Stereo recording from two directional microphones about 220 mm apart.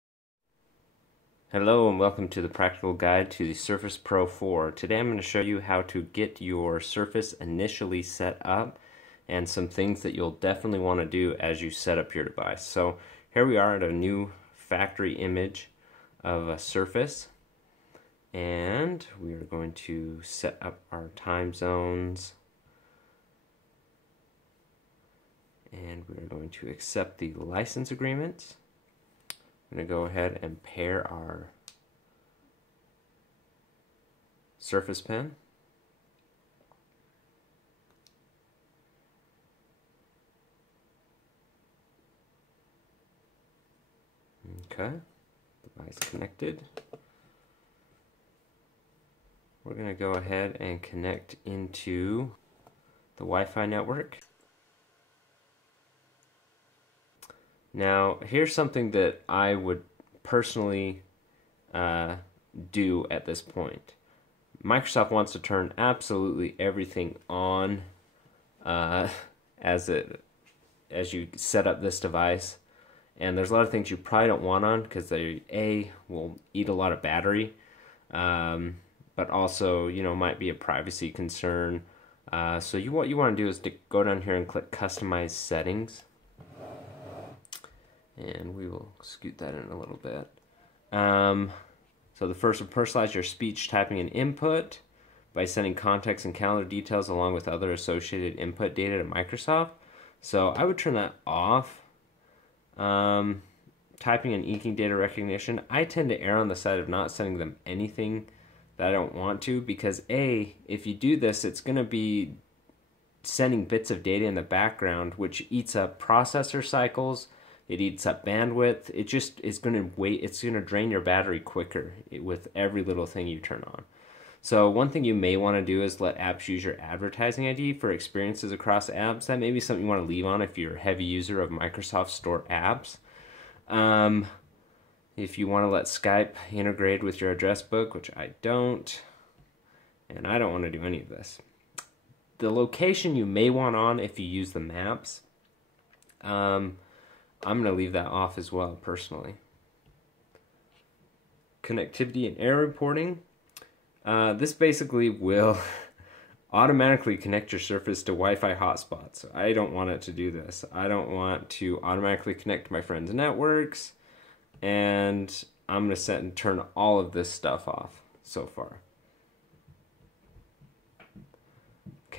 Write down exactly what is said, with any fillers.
Hello and welcome to the practical guide to the Surface Pro four. Today I'm going to show you how to get your Surface initially set up and some things that you'll definitely want to do as you set up your device. So here we are at a new factory image of a Surface, and we are going to set up our time zones, and we're going to accept the license agreements. I'm going to go ahead and pair our Surface Pen. Okay, device connected. We're going to go ahead and connect into the Wi-Fi network. Now, here's something that I would personally uh, do at this point. Microsoft wants to turn absolutely everything on uh, as it as you set up this device, and there's a lot of things you probably don't want on because they a will eat a lot of battery, um, but also you know might be a privacy concern. Uh, so you what you want to do is to go down here and click Customize Settings. And we will scoot that in a little bit. Um, so the first, personalize your speech typing and input by sending context and calendar details along with other associated input data to Microsoft. So I would turn that off. Um, typing and inking data recognition. I tend to err on the side of not sending them anything that I don't want to, because A, if you do this, it's going to be sending bits of data in the background, which eats up processor cycles. It eats up bandwidth. It just is going to wait. It's going to drain your battery quicker with every little thing you turn on. So one thing you may want to do is let apps use your advertising I D for experiences across apps. That may be something you want to leave on if you're a heavy user of Microsoft Store apps. Um, if you want to let Skype integrate with your address book, which I don't, and I don't want to do any of this. The location you may want on if you use the maps. Um, I'm going to leave that off as well, personally. Connectivity and error reporting. Uh, this basically will automatically connect your Surface to Wi-Fi hotspots. I don't want it to do this. I don't want to automatically connect to my friends' networks, and I'm going to set and turn all of this stuff off so far.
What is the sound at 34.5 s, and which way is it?
Speech, 25° left (ahead or behind).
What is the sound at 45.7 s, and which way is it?
Speech, 25° left (ahead or behind).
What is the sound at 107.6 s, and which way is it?
Speech, 25° left (ahead or behind).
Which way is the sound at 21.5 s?
30° left (ahead or behind).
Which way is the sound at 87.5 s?
20° left (ahead or behind).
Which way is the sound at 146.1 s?
25° left (ahead or behind).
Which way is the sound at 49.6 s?
30° left (ahead or behind).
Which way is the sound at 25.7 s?
30° left (ahead or behind).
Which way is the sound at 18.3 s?
30° left (ahead or behind).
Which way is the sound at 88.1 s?
20° left (ahead or behind).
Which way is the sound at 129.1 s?
30° left (ahead or behind).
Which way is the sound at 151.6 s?
25° left (ahead or behind).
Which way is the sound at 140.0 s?
30° left (ahead or behind).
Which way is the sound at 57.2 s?
30° left (ahead or behind).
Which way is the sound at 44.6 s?
25° left (ahead or behind).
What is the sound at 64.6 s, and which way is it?
Speech, 25° left (ahead or behind).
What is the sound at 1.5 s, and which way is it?
Speech, 30° left (ahead or behind).